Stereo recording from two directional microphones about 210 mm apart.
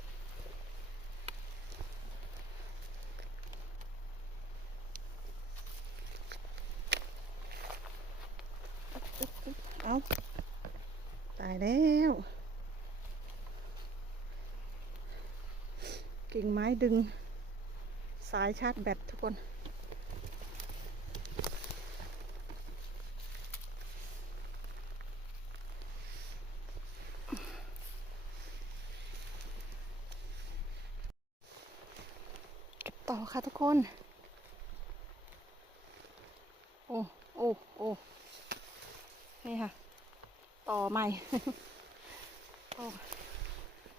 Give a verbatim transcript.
เอาตายแล้วกิ่งไม้ดึงสายชาร์จแบตทุกคนเก็บต่อค่ะทุกคนโอ้โอ้โอ้นี่ค่ะต่อใหม่ต่อ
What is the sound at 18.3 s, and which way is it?
Speech, 55° right (ahead or behind).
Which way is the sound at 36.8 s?
10° right (ahead or behind).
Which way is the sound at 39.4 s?
5° right (ahead or behind).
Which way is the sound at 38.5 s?
50° right (ahead or behind).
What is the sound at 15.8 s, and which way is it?
Sniff, 55° right (ahead or behind).